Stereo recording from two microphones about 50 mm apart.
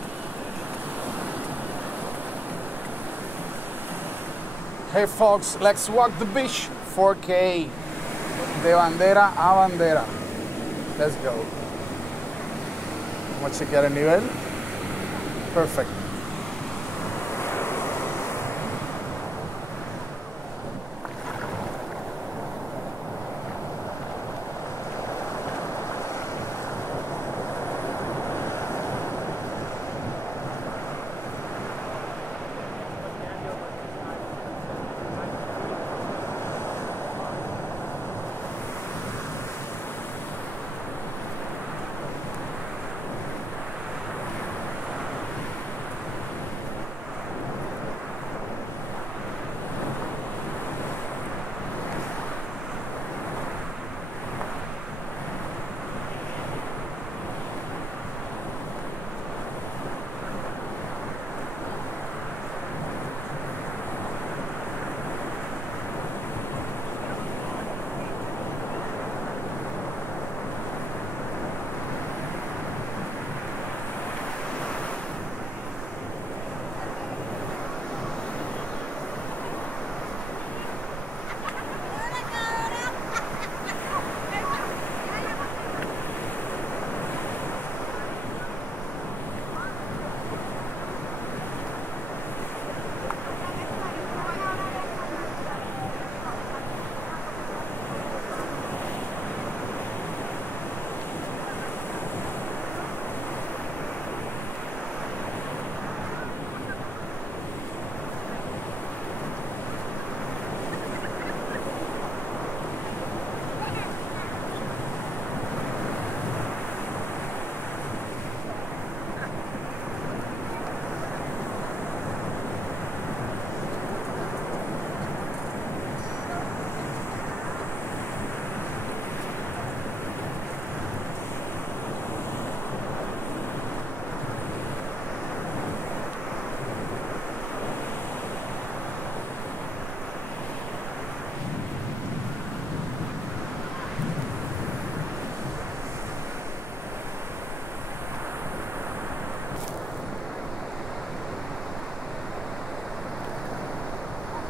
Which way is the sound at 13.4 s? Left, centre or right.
Centre.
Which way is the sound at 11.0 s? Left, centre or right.
Centre.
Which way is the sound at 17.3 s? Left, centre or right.
Left.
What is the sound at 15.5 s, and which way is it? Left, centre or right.
Speech, centre.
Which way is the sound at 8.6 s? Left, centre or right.
Centre.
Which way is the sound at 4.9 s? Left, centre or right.
Centre.